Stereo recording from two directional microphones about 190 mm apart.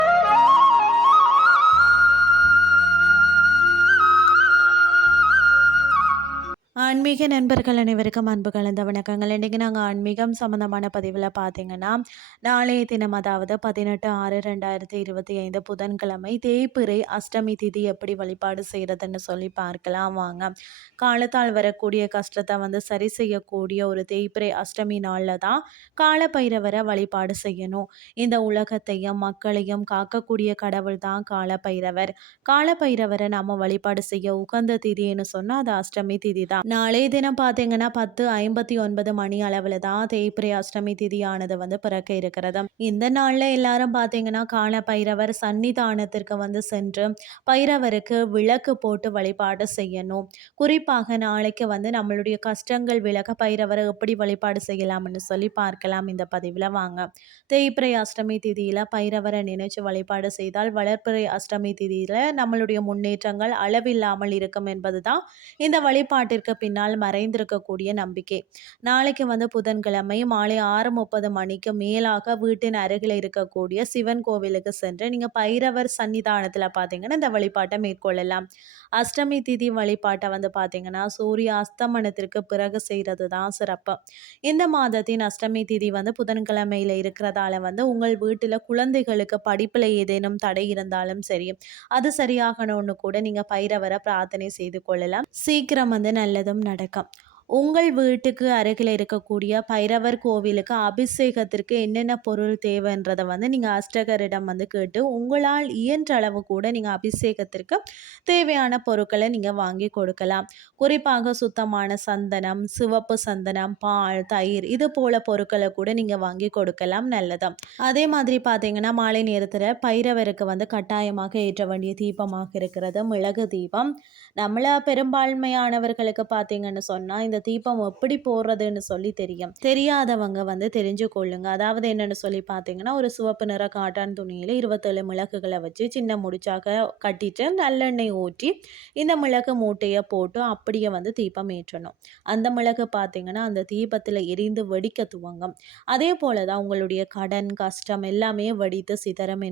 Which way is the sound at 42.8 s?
45° right (ahead or behind).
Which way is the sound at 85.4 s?
45° right (ahead or behind).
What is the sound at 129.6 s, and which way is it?
Speech, 35° right (ahead or behind).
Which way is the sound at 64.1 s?
40° right (ahead or behind).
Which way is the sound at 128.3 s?
25° right (ahead or behind).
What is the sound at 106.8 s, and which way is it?
A woman's voice, 40° right (ahead or behind).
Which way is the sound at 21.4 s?
45° right (ahead or behind).